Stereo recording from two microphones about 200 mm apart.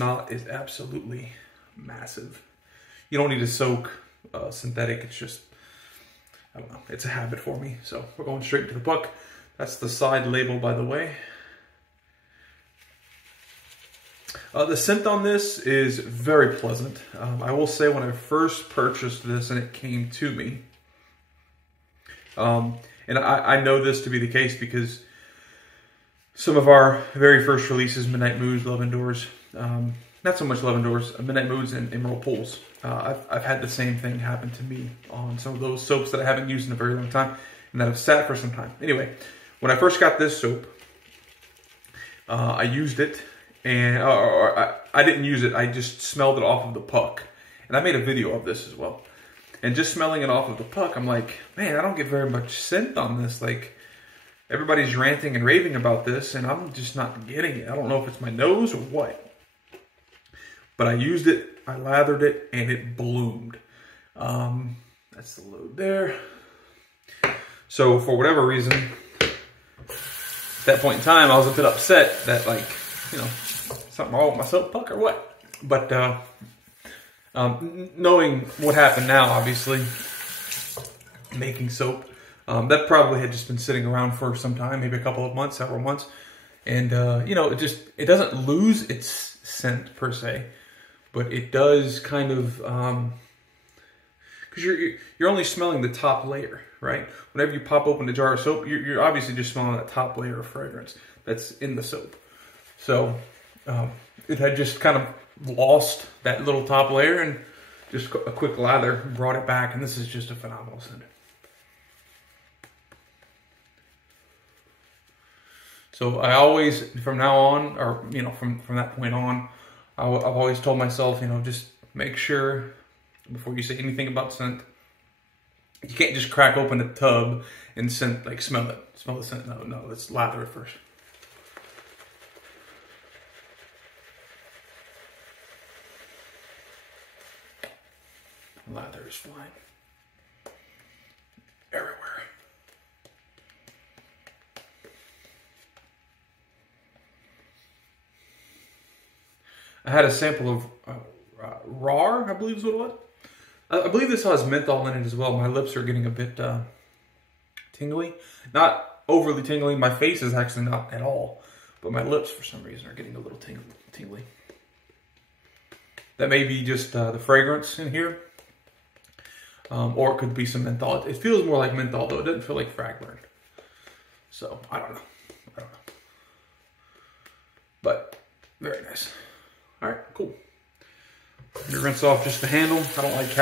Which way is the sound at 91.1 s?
Centre (ahead or behind).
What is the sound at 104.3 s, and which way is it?
Speech, 20° left (ahead or behind).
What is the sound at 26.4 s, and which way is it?
Speech, centre (ahead or behind).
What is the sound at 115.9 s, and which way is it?
Speech, 5° left (ahead or behind).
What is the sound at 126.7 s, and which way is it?
Speech, 10° left (ahead or behind).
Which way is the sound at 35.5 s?
10° left (ahead or behind).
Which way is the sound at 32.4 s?
5° left (ahead or behind).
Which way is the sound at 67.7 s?
Centre (ahead or behind).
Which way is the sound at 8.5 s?
15° right (ahead or behind).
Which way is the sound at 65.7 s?
10° left (ahead or behind).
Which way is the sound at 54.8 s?
5° left (ahead or behind).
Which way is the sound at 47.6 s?
10° left (ahead or behind).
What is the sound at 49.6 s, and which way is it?
Speech, 5° left (ahead or behind).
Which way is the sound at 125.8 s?
5° right (ahead or behind).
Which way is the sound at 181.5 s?
Centre (ahead or behind).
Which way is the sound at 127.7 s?
Centre (ahead or behind).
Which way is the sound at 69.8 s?
Centre (ahead or behind).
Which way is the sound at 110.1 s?
5° left (ahead or behind).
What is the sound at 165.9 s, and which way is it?
Speech, 5° left (ahead or behind).